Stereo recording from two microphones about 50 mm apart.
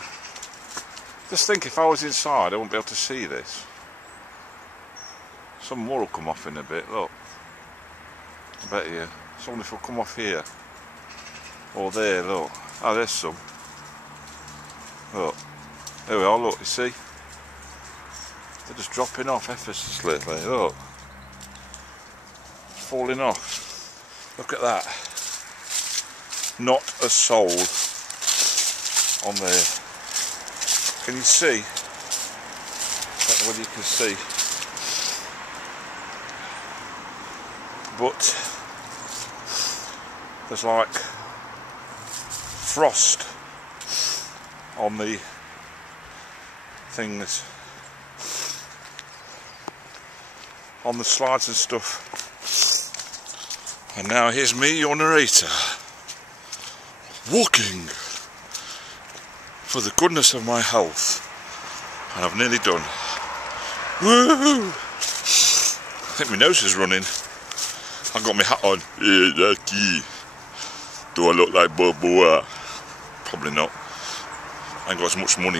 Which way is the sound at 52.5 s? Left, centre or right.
Right.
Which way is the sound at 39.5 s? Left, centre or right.
Left.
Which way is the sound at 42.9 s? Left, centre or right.
Centre.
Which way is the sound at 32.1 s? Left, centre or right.
Centre.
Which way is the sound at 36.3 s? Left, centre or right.
Right.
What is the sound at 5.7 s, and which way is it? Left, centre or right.
Speech, centre.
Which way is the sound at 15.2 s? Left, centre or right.
Centre.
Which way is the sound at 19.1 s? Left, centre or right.
Centre.